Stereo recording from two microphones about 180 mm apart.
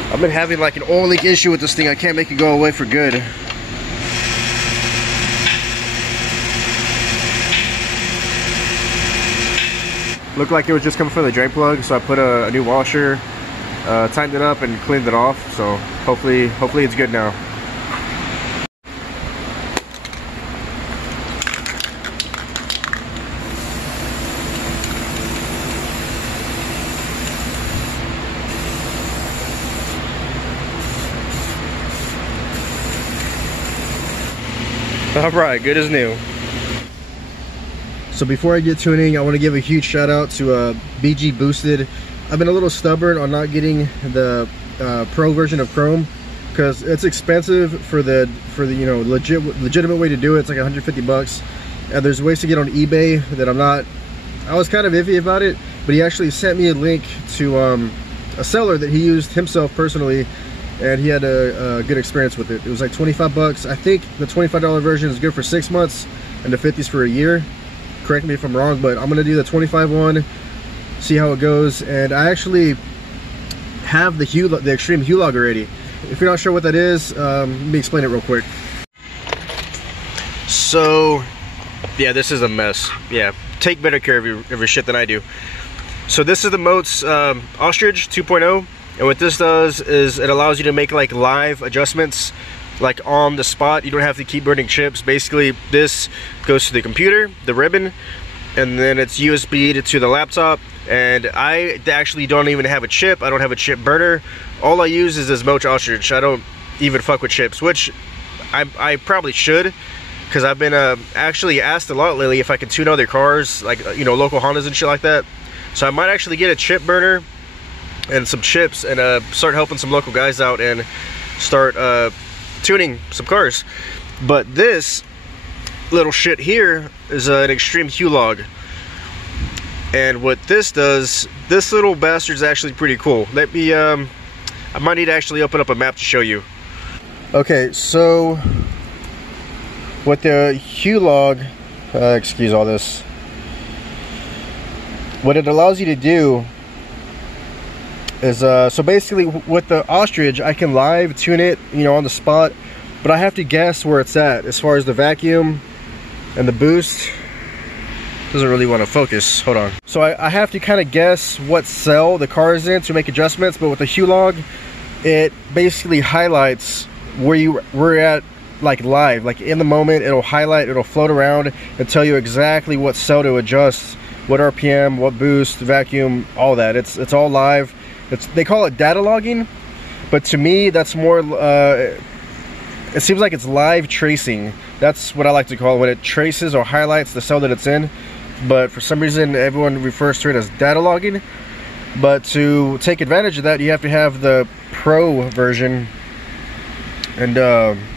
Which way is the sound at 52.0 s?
Centre (ahead or behind).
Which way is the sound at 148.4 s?
5° left (ahead or behind).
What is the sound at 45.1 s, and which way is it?
Speech, 5° right (ahead or behind).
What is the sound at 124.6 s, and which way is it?
Speech, 10° right (ahead or behind).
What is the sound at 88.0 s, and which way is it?
Speech, 10° left (ahead or behind).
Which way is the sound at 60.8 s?
Centre (ahead or behind).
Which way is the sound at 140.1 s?
5° left (ahead or behind).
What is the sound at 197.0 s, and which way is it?
Speech, centre (ahead or behind).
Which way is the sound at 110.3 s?
Centre (ahead or behind).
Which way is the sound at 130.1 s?
Centre (ahead or behind).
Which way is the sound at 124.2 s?
35° right (ahead or behind).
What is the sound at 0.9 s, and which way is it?
Speech, 25° right (ahead or behind).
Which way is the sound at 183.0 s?
10° left (ahead or behind).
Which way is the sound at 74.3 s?
5° right (ahead or behind).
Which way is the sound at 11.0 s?
15° left (ahead or behind).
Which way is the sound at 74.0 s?
15° right (ahead or behind).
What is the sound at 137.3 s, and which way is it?
Speech, 20° left (ahead or behind).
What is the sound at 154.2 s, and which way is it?
Speech, 10° left (ahead or behind).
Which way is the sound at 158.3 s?
10° left (ahead or behind).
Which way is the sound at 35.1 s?
5° right (ahead or behind).